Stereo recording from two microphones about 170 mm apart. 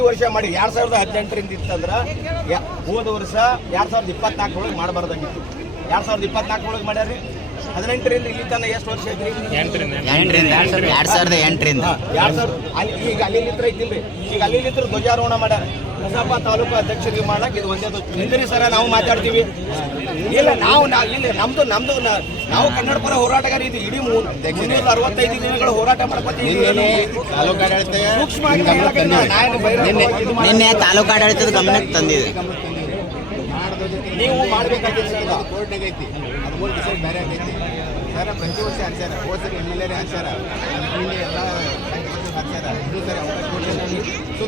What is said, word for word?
ವರ್ಷ ಮಾಡಿ ಎರಡ್ ಸಾವಿರದ ಹದಿನೆಂಟರಿಂದ ಇತ್ತಂದ್ರೆ ಹೋದ ವರ್ಷ ಎರಡ್ ಸಾವಿರದ ಇಪ್ಪತ್ನಾಲ್ಕರೊಳಗೆ ಮಾಡಬಾರ್ದಾಗಿತ್ತು. ಎರಡ್ ಸಾವಿರದ ಇಪ್ಪತ್ನಾಲ್ಕರೊಳಗೆ ಮಾಡ್ಯಾರ್ರಿ. ಹದಿನೆಂಟರಿಂದ ಇಲ್ಲಿ ತನಕ ಎಷ್ಟು ವರ್ಷ ಐತ್ರಿ? ಎರಡ್ ಸಾವಿರದ ಎಂಟರಿಂದ ಎರಡ್ ಸಾವಿರದ ಅಲ್ಲಿ ಈಗ ಅಲ್ಲಿ ನಿಂತ್ರ ಐತಿಲ್ರಿ. ಈಗ ಅಲ್ಲಿ ನಿಂತ್ರ ಧ್ವಜಾರೋಹಣ ಮಾಡ್ಯಾರ. ಕಸಾಪ ತಾಲೂಕು ಅಧ್ಯಕ್ಷರಿಗೆ ಮಾಡಕ್ ಇದು ಒಂದೇ ನಿಂದ್ರಿ ಸರ ನಾವು ಮಾತಾಡ್ತೀವಿ. ಇಲ್ಲ ನಾವು ಇಲ್ಲಿ ನಮ್ದು ನಮ್ದು ನಾವು ಕನ್ನಡ ಪರ ಹೋರಾಟಗಾರ ಇದ್ದೀವಿ. ಇಡೀ ಮುನ್ನೂರ ಅರವತ್ತೈದು ದಿನಗಳು ಹೋರಾಟ ಮಾಡ್ಕೊತೀವಿ. ಸೂಕ್ಷ್ಮವಾಗಿ ನಿನ್ನೆ ತಾಲೂಕಾಡಳಿತದ ಗಮನಕ್ಕೆ ತಂದಿದೆ. ನೀವು ಮಾಡಬೇಕಾಗಿತ್ತು ಸರ್. ಕೋರ್ಟ್ನಾಗ ಐತಿ ಅದು ಮೂರು ದಿವಸ ಬೇರೆ ಆಗೈತಿ ಸರ್. ಪ್ರತಿ ವರ್ಷ ಹಾಕ್ಸ್ಯಾರ. ಹೋದ ಸರಿ ಎಮ್ ಎಲ್ ಎನೇ ಹಾಕ್ಸ್ಯಾರ. ಎಲ್ಲ ಹಾಕ್ಸ್ಯಾರ. ಇದು ಸರಿ ಅವಕಾಶ ಕೊಟ್ಟಿಲ್ಲ.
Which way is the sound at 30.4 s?
25° left (ahead or behind).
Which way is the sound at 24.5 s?
55° left (ahead or behind).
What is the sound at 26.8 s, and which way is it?
A man's voice, 40° left (ahead or behind).